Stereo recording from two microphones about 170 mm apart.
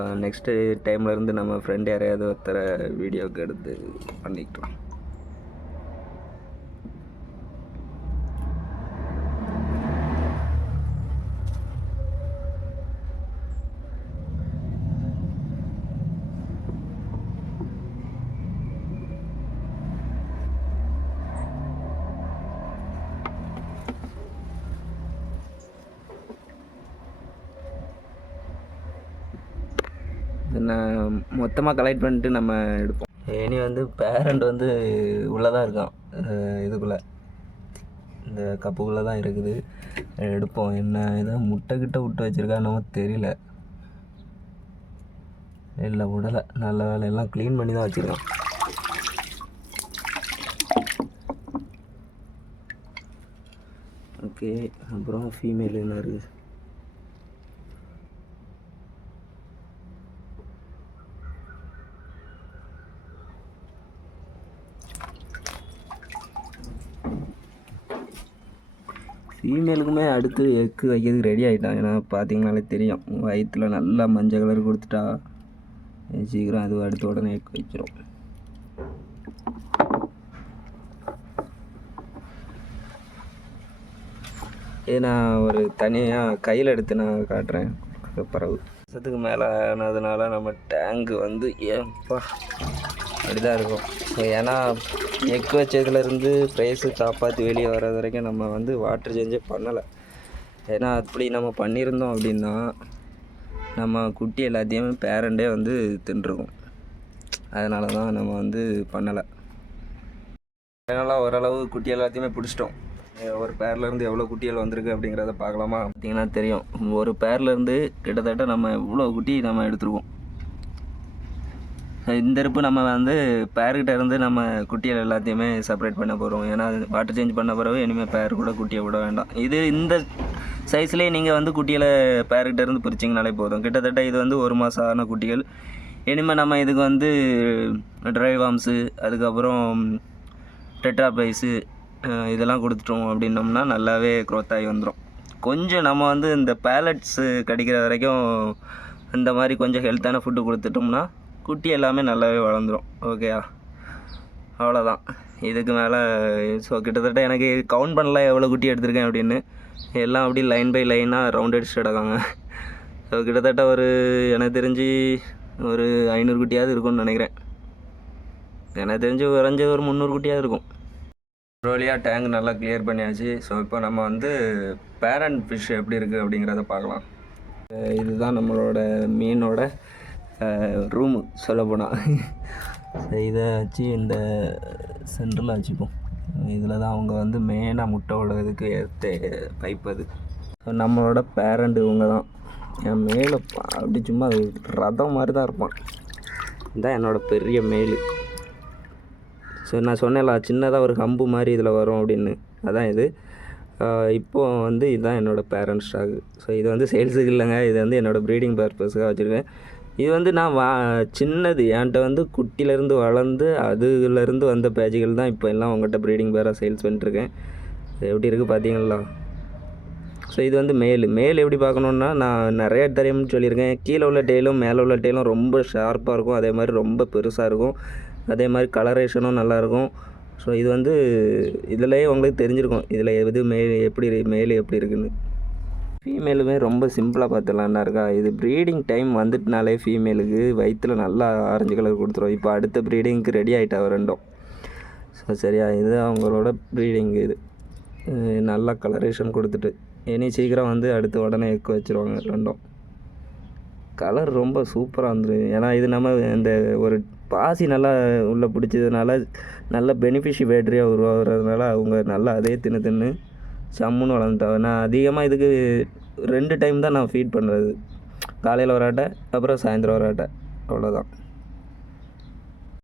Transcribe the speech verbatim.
Next டைமில் இருந்து நம்ம ஃப்ரெண்ட் யாரையாவது ஒருத்தர வீடியோக்கு எடுத்து பண்ணிக்கலாம். நான் மொத்தமாக கலெக்ட் பண்ணிட்டு நம்ம எடுப்போம். இனி வந்து பேரண்ட் வந்து உள்ளே தான் இருக்கான், இதுக்குள்ளே இந்த கப்புக்குள்ளே தான் இருக்குது. எடுப்போம். என்ன இதான் முட்டை கிட்ட விட்டு வச்சுருக்கா நம்ம தெரியல. இல்லை விடலை, நல்ல வேலையெல்லாம் க்ளீன் பண்ணி தான் வச்சுருக்கான். ஓகே, அப்புறம் ஃபீமேல் என்ன இருக்குது? ஃபீமேலுக்குமே அடுத்து எக்கு வைக்கிறதுக்கு ரெடி ஆகிட்டான். ஏன்னா பார்த்தீங்கனாலே தெரியும், வயிற்றில் நல்லா மஞ்சள் கலர் கொடுத்துட்டா சீக்கிரம் அது அடுத்த உடனே எக்கு வச்சிரும். இது நான் ஒரு தனியாக கையில் எடுத்து நான் காட்டுறேன். பறவை வருஷத்துக்கு மேலே ஆனதுனால நம்ம டேங்கு வந்து ஏப்பா அப்படிதான் இருக்கும். ஸோ ஏன்னா எக்கு வச்சதுலேருந்து ப்ரைஸு காப்பாற்றி வெளியே வர்றது வரைக்கும் நம்ம வந்து வாட்டர் சேஞ்சே பண்ணலை. ஏன்னா அப்படி நம்ம பண்ணியிருந்தோம் அப்படின்னா நம்ம குட்டி எல்லாத்தையுமே பேரண்டே வந்து தின்றுருக்கும். அதனால தான் நம்ம வந்து பண்ணலை. அதனால் ஓரளவு குட்டி எல்லாத்தையுமே பிடிச்சிட்டோம். ஒரு பேர்லேருந்து எவ்வளோ குட்டிகள் வந்திருக்கு அப்படிங்கிறத பார்க்கலாமா? பார்த்திங்கன்னா தெரியும், ஒரு பேர்லேருந்து கிட்டத்தட்ட நம்ம இவ்வளோ குட்டி நம்ம எடுத்துருவோம். இந்த இருப்பு நம்ம வந்து பேர்கிட்ட இருந்து நம்ம குட்டிகள் எல்லாத்தையுமே செப்பரேட் பண்ண போகிறோம். ஏன்னா வாட்டர் சேஞ்ச் பண்ண பிறகு இனிமேல் பேர் கூட குட்டியை விட வேண்டாம். இது இந்த சைஸ்லேயே நீங்கள் வந்து குட்டிகளை பேர்கிட்ட இருந்து பிரிச்சிங்கனாலே போதும். கிட்டத்தட்ட இது வந்து ஒரு மாதம் ஆன குட்டிகள். இனிமேல் நம்ம இதுக்கு வந்து ட்ரை வார்ம்ஸு, அதுக்கப்புறம் டெட்ராப்ரைஸு இதெல்லாம் கொடுத்துட்டோம் அப்படின்னோம்னா நல்லாவே க்ரோத் ஆகி வந்துடும். கொஞ்சம் நம்ம வந்து இந்த பேலட்ஸு கிடைக்கிற வரைக்கும் இந்த மாதிரி கொஞ்சம் ஹெல்த்தான ஃபுட்டு கொடுத்துட்டோம்னா குட்டி எல்லாமே நல்லாவே வளர்ந்துடும். ஓகேயா, அவ்வளோதான். இதுக்கு மேலே ஸோ கிட்டத்தட்ட எனக்கு கவுண்ட் பண்ணலாம் எவ்வளோ குட்டி எடுத்திருக்கேன் அப்படின்னு. எல்லாம் அப்படி லைன் பை லைனாக ரவுண்ட் அடிச்சுட்டு கிடக்காங்க. ஸோ கிட்டத்தட்ட ஒரு எனக்கு தெரிஞ்சு ஒரு ஐநூறு குட்டியாவது இருக்கும்னு நினைக்கிறேன். எனக்கு தெரிஞ்சு குறைஞ்ச ஒரு முந்நூறு குட்டியாவது இருக்கும். ஒரு வழியாக டேங்க் நல்லா கிளியர் பண்ணியாச்சு. ஸோ இப்போ நம்ம வந்து பேரண்ட் ஃபிஷ் எப்படி இருக்குது அப்படிங்கிறத பார்க்கலாம். இதுதான் நம்மளோட மீனோட ரூமு சொல்ல போனால். இதை வச்சு இந்த சென்டரில் வச்சுப்போம். இதில் தான் அவங்க வந்து மெயினாக முட்டை விடுறதுக்கு ஏற்ற பைப். அது நம்மளோட பேரண்ட் இவங்க தான். என் மேலே அப்படி சும்மா ரதம் மாதிரி தான் இருப்பான். இதுதான் என்னோடய பெரிய மேலு. ஸோ நான் சொன்னேன்ல சின்னதாக ஒரு கம்பு மாதிரி இதில் வரும் அப்படின்னு, அதான் இது. இப்போது வந்து இதுதான் என்னோடய பேரண்ட் ஸ்டாக்கு. ஸோ இது வந்து சேல்ஸுக்கு இல்லைங்க, இது வந்து என்னோடய ப்ரீடிங் பர்பஸுக்காக வச்சுருக்கேன். இது வந்து நான் வா சின்னது என்கிட்ட வந்து குட்டியிலேருந்து வளர்ந்து அதுலேருந்து வந்த பேஜுகள் தான் இப்போ எல்லாம் உங்கள்கிட்ட ப்ரீடிங் பேராக சேல்ஸ் பண்ணிட்டுருக்கேன். எப்படி இருக்குது பார்த்தீங்களா? ஸோ இது வந்து மேல் மேல் எப்படி பார்க்கணுன்னா, நான் நிறைய டைம்னு சொல்லியிருக்கேன், கீழே உள்ள டெய்லும் மேலே உள்ள டெய்லும் ரொம்ப ஷார்ப்பாக இருக்கும், அதே மாதிரி ரொம்ப பெருசாக இருக்கும், அதே மாதிரி கலரேஷனும் நல்லாயிருக்கும். ஸோ இது வந்து இதிலேயே உங்களுக்கு தெரிஞ்சிருக்கும் இதில் எது மேல் எப்படி மேல் எப்படி இருக்குதுன்னு. ஃபீமேலுமே ரொம்ப சிம்பிளாக பார்த்துடலான்னா இருக்கா. இது ப்ரீடிங் டைம் வந்துட்டுனாலே ஃபீமேலுக்கு வயிற்றில் நல்லா ஆரஞ்சு கலர் கொடுத்துரும். இப்போ அடுத்த ப்ரீடிங்க்கு ரெடி ஆகிட்டா ரெண்டும். ஸோ சரியா, இது அவங்களோட ப்ரீடிங். இது நல்லா கலரேஷன் கொடுத்துட்டு இனி சீக்கிரம் வந்து அடுத்து உடனே எக்கு வச்சுருவாங்க ரெண்டும். கலர் ரொம்ப சூப்பராக வந்துடும். ஏன்னா இது நம்ம இந்த ஒரு பாசி நல்லா உள்ளே பிடிச்சதுனால நல்ல பெனிஃபிஷி பேட்டரியாக உருவாகிறதுனால அவங்க நல்லா அதே தின்னு தின்னு சம்முன்னு வளர்ந்துட்டாங்க. நான் அதிகமாக இதுக்கு ரெண்டு டைம் தான் நான் ஃபீட் பண்ணுறது, காலையில் ஒரு ஆட்டை அப்புறம் சாயந்தரம் ஒரு ஆட்டை, அவ்வளோதான்.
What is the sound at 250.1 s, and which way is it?
Speech, 5° right (ahead or behind).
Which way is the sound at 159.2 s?
10° left (ahead or behind).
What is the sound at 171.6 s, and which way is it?
Speech, centre (ahead or behind).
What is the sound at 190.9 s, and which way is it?
Speech, 20° left (ahead or behind).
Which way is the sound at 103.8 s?
10° left (ahead or behind).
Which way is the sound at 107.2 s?
15° left (ahead or behind).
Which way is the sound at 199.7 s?
5° right (ahead or behind).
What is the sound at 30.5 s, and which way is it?
Speech, 10° left (ahead or behind).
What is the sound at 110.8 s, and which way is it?
Speech, centre (ahead or behind).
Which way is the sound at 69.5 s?
20° left (ahead or behind).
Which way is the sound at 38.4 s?
10° right (ahead or behind).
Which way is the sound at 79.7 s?
35° right (ahead or behind).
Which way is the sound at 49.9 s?
5° right (ahead or behind).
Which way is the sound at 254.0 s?
10° right (ahead or behind).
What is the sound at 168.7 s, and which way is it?
Speech, 5° left (ahead or behind).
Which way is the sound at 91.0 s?
10° left (ahead or behind).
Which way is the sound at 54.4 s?
5° left (ahead or behind).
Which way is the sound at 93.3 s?
Centre (ahead or behind).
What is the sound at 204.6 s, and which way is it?
Speech, 5° right (ahead or behind).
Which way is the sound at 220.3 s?
Centre (ahead or behind).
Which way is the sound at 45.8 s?
10° left (ahead or behind).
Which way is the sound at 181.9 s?
10° left (ahead or behind).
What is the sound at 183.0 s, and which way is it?
Speech, 20° left (ahead or behind).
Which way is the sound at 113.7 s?
Centre (ahead or behind).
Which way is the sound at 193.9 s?
20° left (ahead or behind).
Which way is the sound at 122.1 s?
Centre (ahead or behind).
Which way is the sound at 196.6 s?
Centre (ahead or behind).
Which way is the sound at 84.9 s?
10° left (ahead or behind).